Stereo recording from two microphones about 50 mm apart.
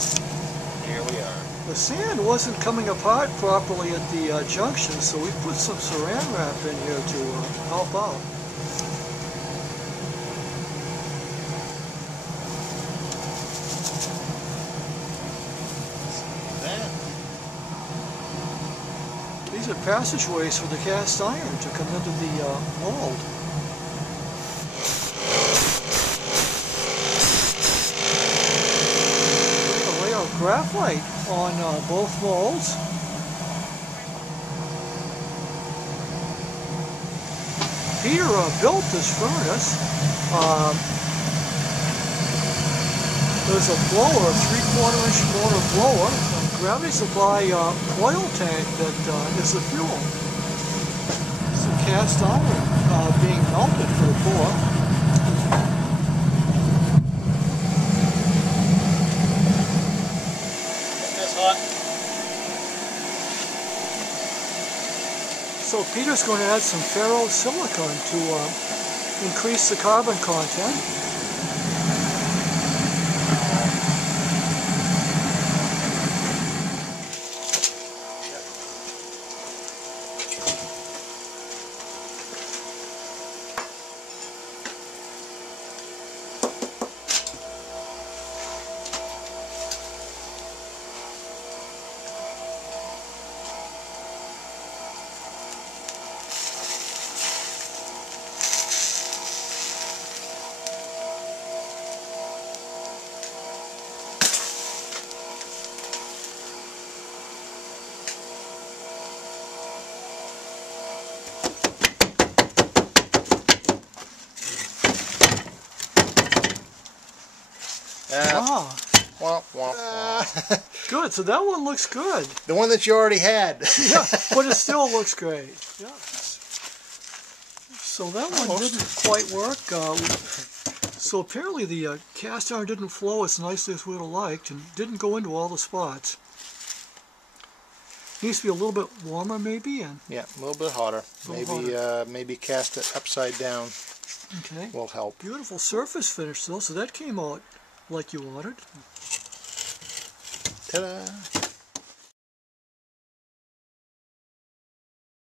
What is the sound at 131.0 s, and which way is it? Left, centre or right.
Speech, centre.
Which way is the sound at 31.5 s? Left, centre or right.
Centre.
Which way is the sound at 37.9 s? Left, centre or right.
Centre.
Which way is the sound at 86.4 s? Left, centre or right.
Centre.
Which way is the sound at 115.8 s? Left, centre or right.
Left.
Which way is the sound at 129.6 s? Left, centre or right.
Centre.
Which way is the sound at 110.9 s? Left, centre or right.
Centre.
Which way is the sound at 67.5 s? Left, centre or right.
Centre.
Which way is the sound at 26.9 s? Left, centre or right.
Centre.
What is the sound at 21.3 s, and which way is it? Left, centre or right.
Speech, centre.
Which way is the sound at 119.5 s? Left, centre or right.
Right.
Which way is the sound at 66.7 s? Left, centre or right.
Centre.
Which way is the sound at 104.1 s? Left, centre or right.
Centre.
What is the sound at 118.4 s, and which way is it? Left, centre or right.
Speech, centre.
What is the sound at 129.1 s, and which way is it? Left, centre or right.
Speech, centre.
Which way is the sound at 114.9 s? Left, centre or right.
Centre.